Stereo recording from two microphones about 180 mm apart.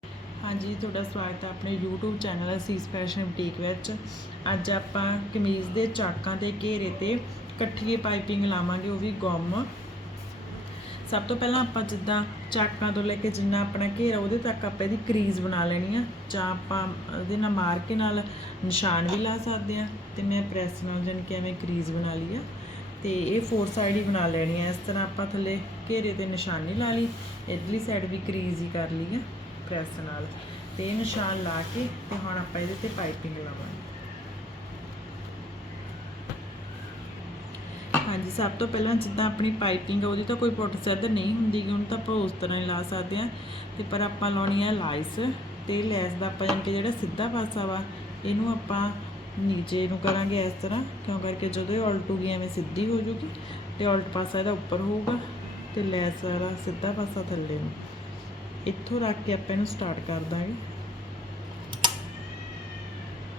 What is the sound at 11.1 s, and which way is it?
A woman's voice, 30° left (ahead or behind).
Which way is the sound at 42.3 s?
30° left (ahead or behind).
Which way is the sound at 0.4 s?
30° left (ahead or behind).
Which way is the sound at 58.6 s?
35° left (ahead or behind).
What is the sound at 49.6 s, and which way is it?
A woman's voice, 30° left (ahead or behind).